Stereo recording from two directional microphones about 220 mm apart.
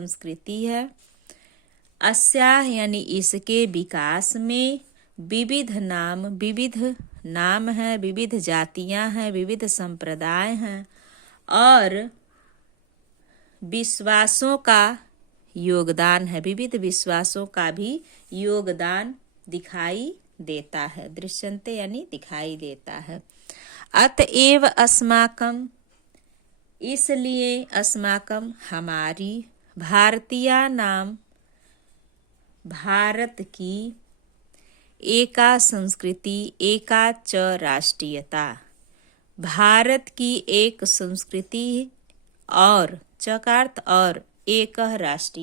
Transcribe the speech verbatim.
संस्कृति है। अस्याह यानी इसके विकास में विविध नाम विविध नाम है, विविध जातियां हैं, विविध संप्रदाय हैं और विश्वासों का योगदान है, विविध विश्वासों का भी योगदान दिखाई देता है। दृश्यन्ते यानी दिखाई देता है। अतएव अस्माकं इसलिए अस्माकं हमारी भारतीया नाम भारत की एका संस्कृति एका च राष्ट्रीयता भारत की एक संस्कृति और च का अर्थ और एक राष्ट्रीय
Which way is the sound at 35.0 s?
40° right (ahead or behind).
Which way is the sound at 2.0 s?
45° right (ahead or behind).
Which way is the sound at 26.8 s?
50° right (ahead or behind).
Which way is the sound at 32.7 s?
50° right (ahead or behind).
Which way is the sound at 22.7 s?
35° right (ahead or behind).